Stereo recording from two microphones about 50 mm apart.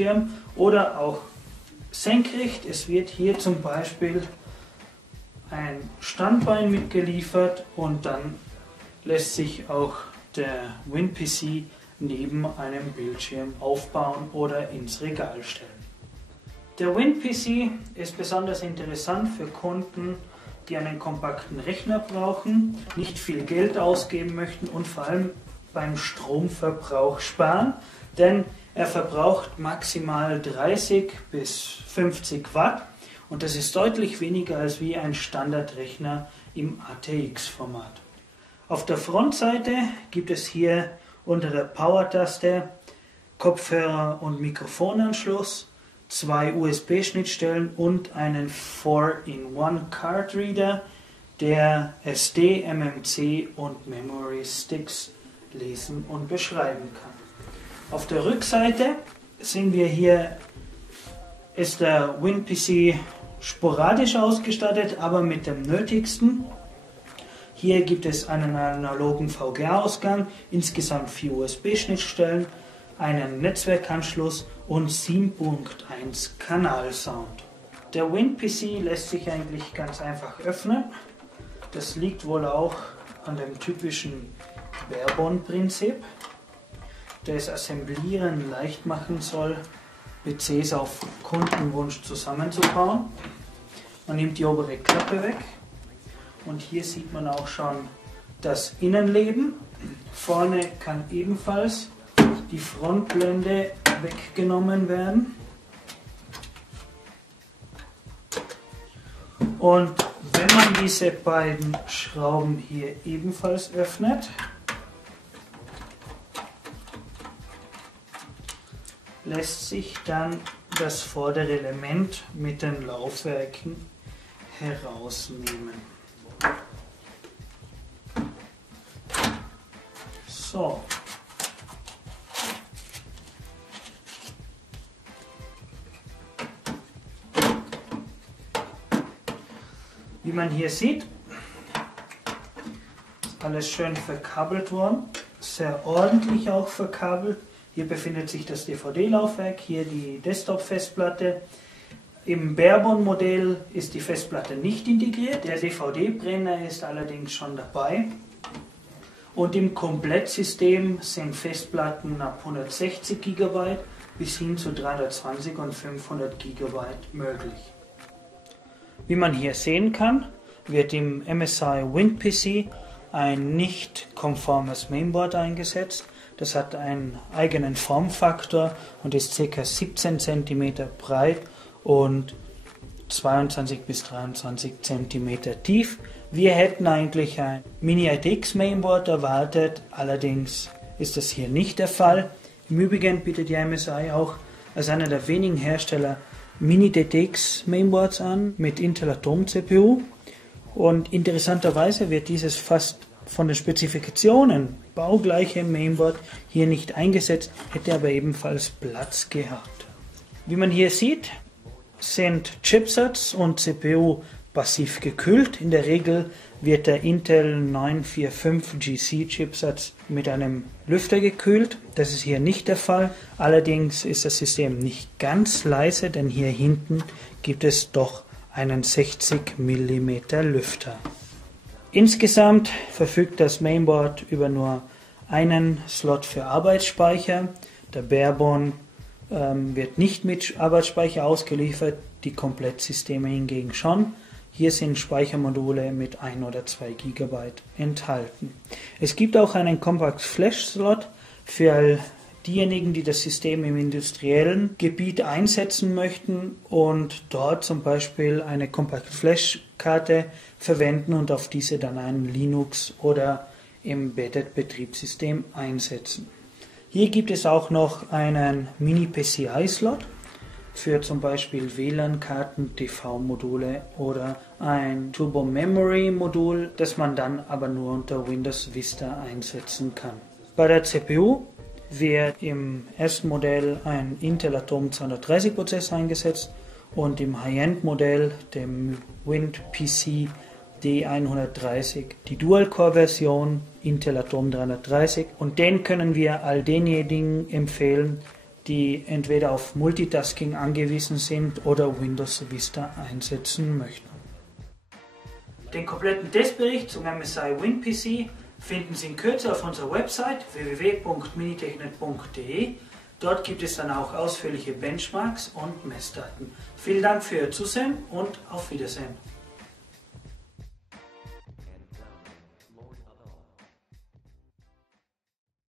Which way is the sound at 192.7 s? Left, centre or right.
Left.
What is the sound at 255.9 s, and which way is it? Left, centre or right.
Speech, centre.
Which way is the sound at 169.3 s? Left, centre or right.
Centre.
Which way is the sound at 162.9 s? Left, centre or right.
Centre.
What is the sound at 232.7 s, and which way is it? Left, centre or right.
Speech, centre.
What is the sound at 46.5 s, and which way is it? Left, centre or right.
Speech, centre.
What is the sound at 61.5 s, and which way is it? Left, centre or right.
Speech, centre.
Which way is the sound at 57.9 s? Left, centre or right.
Centre.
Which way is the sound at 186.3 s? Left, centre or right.
Centre.